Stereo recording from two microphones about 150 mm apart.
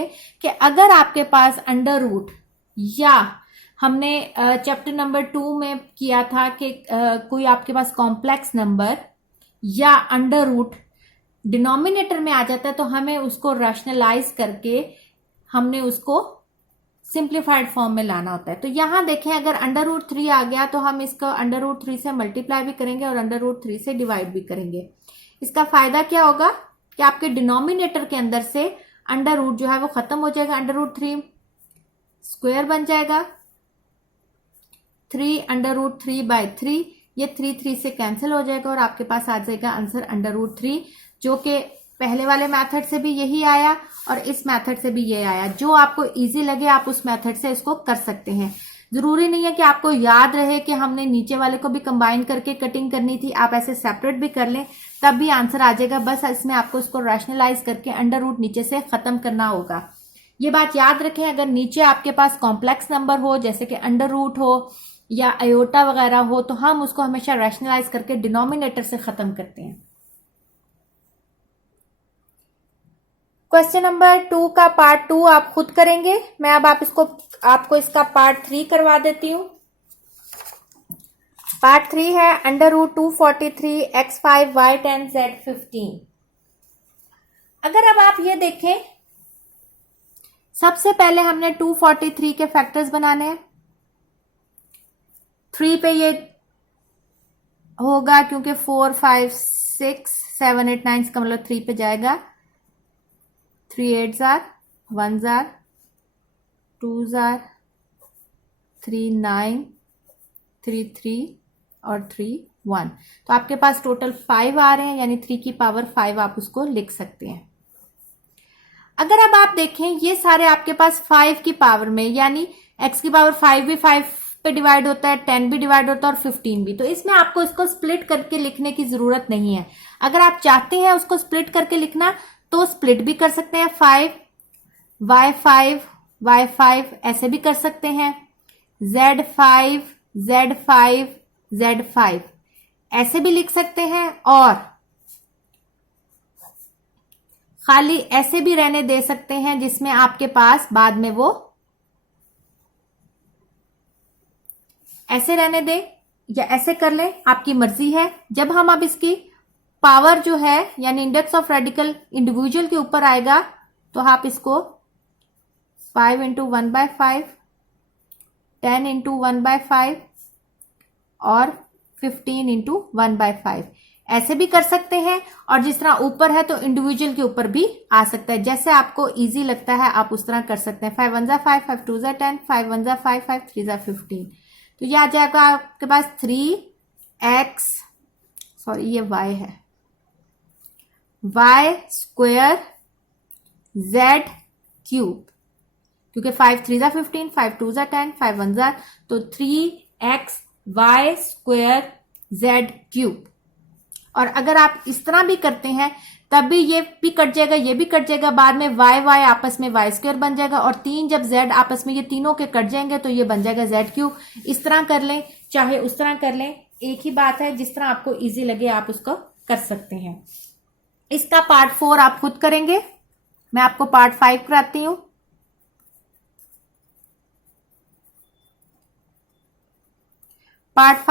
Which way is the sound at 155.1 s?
30° right (ahead or behind).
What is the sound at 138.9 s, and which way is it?
A woman's voice, 35° right (ahead or behind).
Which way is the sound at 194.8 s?
25° right (ahead or behind).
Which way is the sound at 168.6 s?
30° right (ahead or behind).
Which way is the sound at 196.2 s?
25° right (ahead or behind).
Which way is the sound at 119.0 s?
30° right (ahead or behind).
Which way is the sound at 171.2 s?
30° right (ahead or behind).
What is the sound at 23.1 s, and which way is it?
A woman's voice, 35° right (ahead or behind).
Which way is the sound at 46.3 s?
25° right (ahead or behind).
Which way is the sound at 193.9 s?
25° right (ahead or behind).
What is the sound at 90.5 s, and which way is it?
A woman's voice, 30° right (ahead or behind).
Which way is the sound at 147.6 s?
30° right (ahead or behind).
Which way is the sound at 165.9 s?
30° right (ahead or behind).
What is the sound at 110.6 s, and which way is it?
A woman's voice, 30° right (ahead or behind).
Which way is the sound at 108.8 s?
30° right (ahead or behind).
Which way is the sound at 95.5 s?
25° right (ahead or behind).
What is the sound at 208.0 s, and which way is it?
A woman's voice, 30° right (ahead or behind).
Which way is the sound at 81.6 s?
20° right (ahead or behind).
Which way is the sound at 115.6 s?
35° right (ahead or behind).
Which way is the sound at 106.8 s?
25° right (ahead or behind).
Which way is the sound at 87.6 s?
60° right (ahead or behind).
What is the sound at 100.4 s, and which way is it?
A woman's voice, 25° right (ahead or behind).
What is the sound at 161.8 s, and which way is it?
A woman's voice, 30° right (ahead or behind).